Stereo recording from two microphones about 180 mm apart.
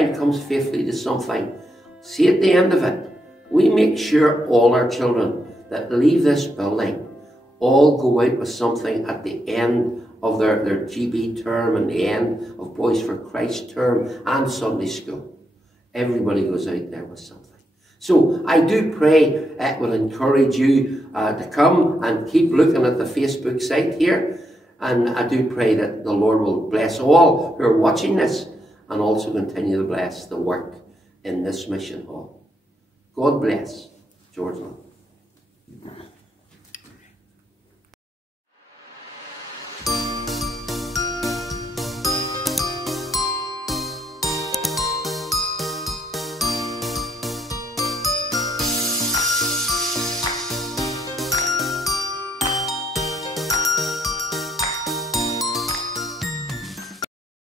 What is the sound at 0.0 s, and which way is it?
Speech, centre (ahead or behind).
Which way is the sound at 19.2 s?
Centre (ahead or behind).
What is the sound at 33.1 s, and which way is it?
A man's voice, centre (ahead or behind).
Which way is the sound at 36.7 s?
45° left (ahead or behind).